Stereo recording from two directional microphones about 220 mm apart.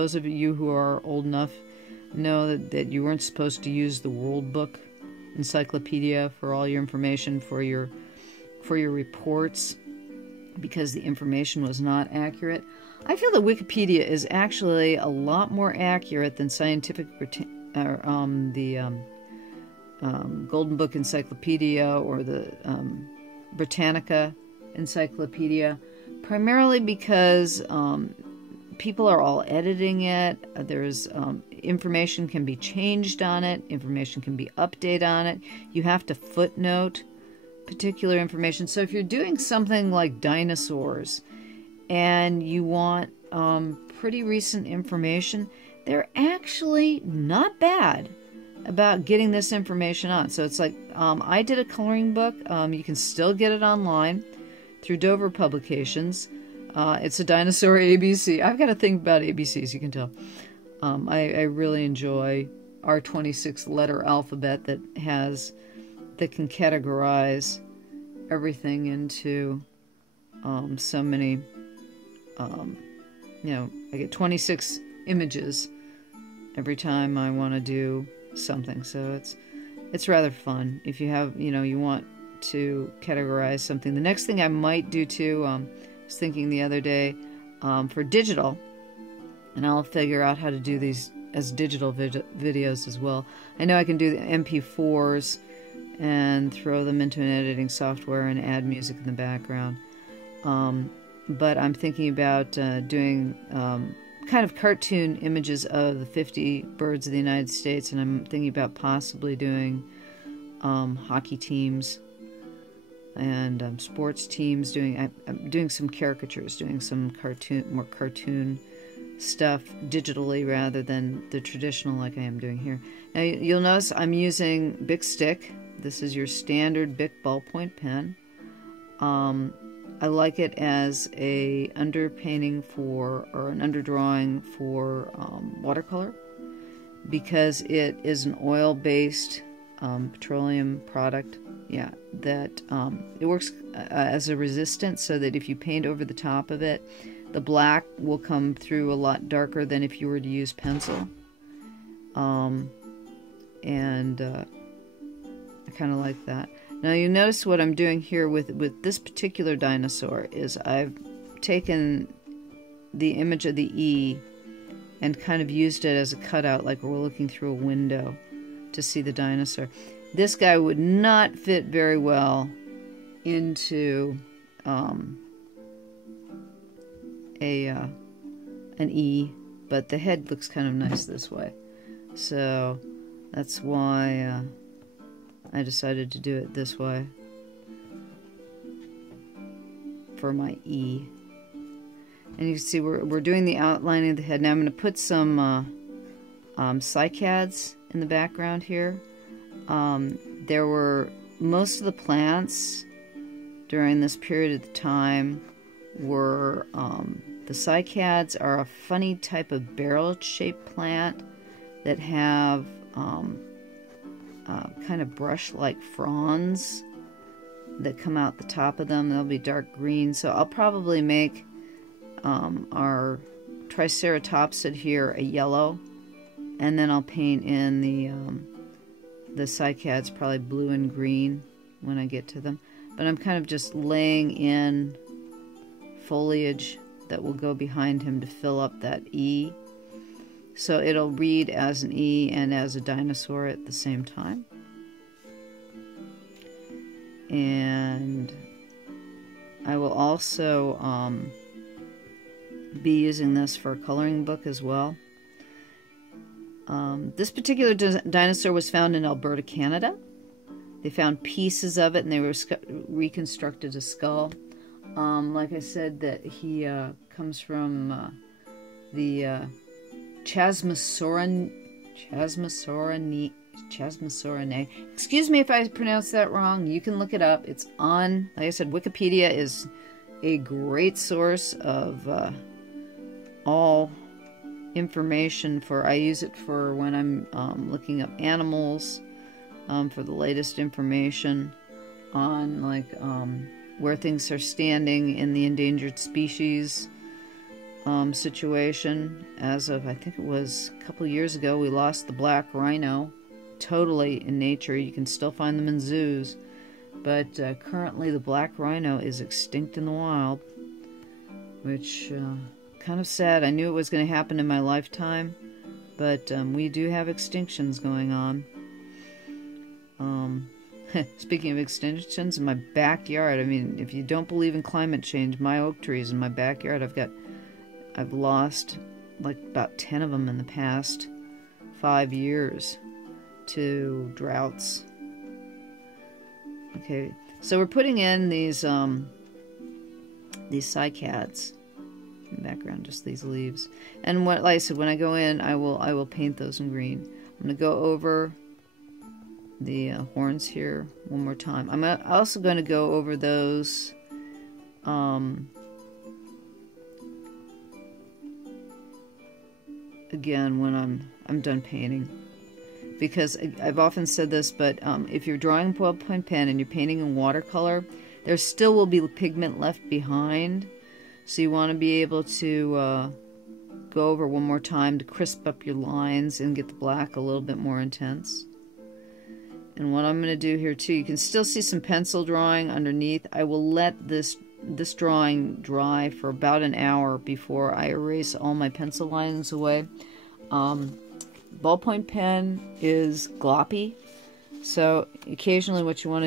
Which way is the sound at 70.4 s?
35° right (ahead or behind).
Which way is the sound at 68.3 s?
40° right (ahead or behind).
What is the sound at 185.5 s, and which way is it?
Speech, 35° right (ahead or behind).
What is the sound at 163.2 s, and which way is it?
Speech, 35° right (ahead or behind).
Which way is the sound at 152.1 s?
35° right (ahead or behind).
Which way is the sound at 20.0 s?
30° right (ahead or behind).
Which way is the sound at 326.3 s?
35° right (ahead or behind).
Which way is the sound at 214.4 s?
35° right (ahead or behind).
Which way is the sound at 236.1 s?
35° right (ahead or behind).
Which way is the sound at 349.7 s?
35° right (ahead or behind).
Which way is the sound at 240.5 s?
35° right (ahead or behind).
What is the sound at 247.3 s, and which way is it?
Speech, 35° right (ahead or behind).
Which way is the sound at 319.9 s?
35° right (ahead or behind).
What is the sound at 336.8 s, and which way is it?
Speech, 35° right (ahead or behind).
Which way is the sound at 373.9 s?
35° right (ahead or behind).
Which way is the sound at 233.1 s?
35° right (ahead or behind).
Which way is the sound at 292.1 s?
45° right (ahead or behind).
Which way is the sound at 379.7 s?
35° right (ahead or behind).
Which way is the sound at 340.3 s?
30° right (ahead or behind).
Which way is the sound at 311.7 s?
40° right (ahead or behind).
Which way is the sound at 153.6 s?
35° right (ahead or behind).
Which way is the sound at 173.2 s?
45° right (ahead or behind).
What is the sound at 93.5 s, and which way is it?
Speech, 35° right (ahead or behind).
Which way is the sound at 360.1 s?
35° right (ahead or behind).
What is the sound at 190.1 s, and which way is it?
Speech, 35° right (ahead or behind).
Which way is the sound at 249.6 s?
35° right (ahead or behind).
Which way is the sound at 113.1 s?
30° right (ahead or behind).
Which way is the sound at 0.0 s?
30° right (ahead or behind).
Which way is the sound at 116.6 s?
35° right (ahead or behind).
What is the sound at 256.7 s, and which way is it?
Speech, 35° right (ahead or behind).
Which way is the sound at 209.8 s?
35° right (ahead or behind).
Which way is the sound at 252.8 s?
35° right (ahead or behind).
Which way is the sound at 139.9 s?
35° right (ahead or behind).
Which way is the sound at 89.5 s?
35° right (ahead or behind).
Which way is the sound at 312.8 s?
35° right (ahead or behind).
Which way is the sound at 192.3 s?
35° right (ahead or behind).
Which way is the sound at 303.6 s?
35° right (ahead or behind).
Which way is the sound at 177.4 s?
35° right (ahead or behind).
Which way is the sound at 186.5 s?
35° right (ahead or behind).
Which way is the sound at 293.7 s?
35° right (ahead or behind).